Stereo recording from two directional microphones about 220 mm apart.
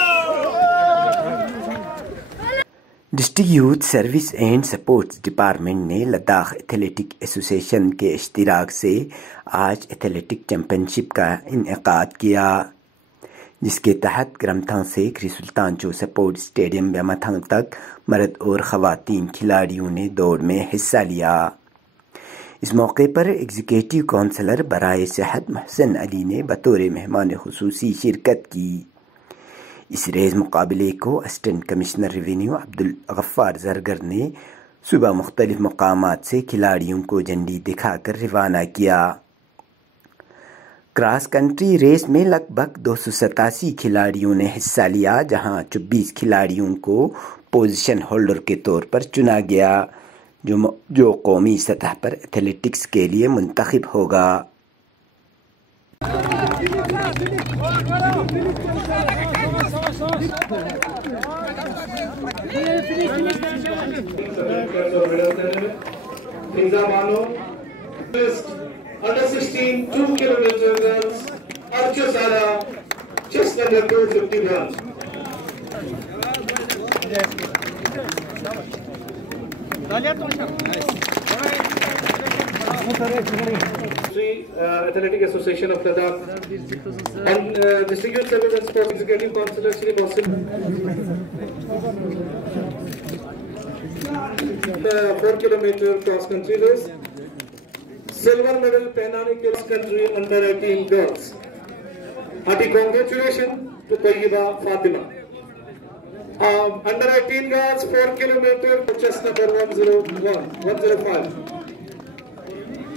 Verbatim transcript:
District youth service and sports department ने Ladakh athletic association के इश्तिराक से आज एथलेटिक चैम्पियनशिप का इनेकाद किया, जिसके तहत ग्रमथां से श्री सुल्तान चो स्पोर्ट स्टेडियम ब्यामाथांग तक मर्द और ख़वातीन खिलाड़ियों ने दौड़ में हिस्सा लिया। इस मौके पर एग्जीक्यूटिव काउंसलर बराए सेहत मोहसिन अली ने बतौर मेहमान खुसूसी शिरकत की। इस रेस मुकाबले को assistant commissioner revenue Abdul Gaffar Zargar ने सुबह मुख्तलिफ मकामात से खिलाड़ियों को झंडी दिखाकर रवाना किया। क्रॉस कंट्री रेस में लगभग दो सौ सतासी खिलाड़ियों ने हिस्सा लिया, जहां चौबीस खिलाड़ियों को पोजीशन होल्डर के तौर पर चुना गया, जो जो कौमी सतह पर एथलेटिक्स के लिए मुंतखब होगा। Under sixteen, two kilometer girls, Archa Sara, just under two fifty grams. uh, Athletic Association of Ladakh and uh, District Youth Service and Sports Executive Councillor Shri Mohsin. The four kilometer cross country race. Silver medal पहनाने के cross country under eighteen girls. Hearty congratulations to Tayyiba Fatima. Um, under eighteen girls, four kilometer, chest number one zero one, one zero five.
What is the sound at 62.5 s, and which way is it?
Run, 50° right (ahead or behind).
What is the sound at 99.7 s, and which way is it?
Speech, 50° left (ahead or behind).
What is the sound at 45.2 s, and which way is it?
Speech, 15° right (ahead or behind).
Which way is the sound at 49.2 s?
5° right (ahead or behind).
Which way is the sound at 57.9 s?
15° right (ahead or behind).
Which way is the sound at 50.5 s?
15° right (ahead or behind).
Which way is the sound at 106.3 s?
45° left (ahead or behind).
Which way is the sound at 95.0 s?
50° left (ahead or behind).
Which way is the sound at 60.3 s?
50° left (ahead or behind).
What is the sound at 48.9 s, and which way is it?
Speech, 15° right (ahead or behind).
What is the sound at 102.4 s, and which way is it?
Speech, 45° left (ahead or behind).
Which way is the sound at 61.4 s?
10° left (ahead or behind).